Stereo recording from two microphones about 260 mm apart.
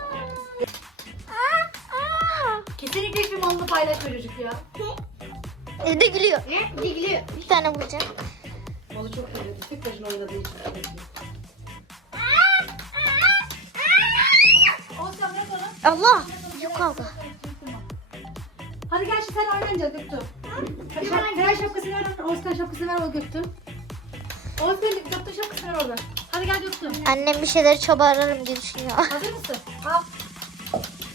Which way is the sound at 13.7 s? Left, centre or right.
Right.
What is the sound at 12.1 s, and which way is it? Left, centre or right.
Music, centre.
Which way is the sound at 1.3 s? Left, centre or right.
Centre.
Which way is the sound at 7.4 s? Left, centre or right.
Centre.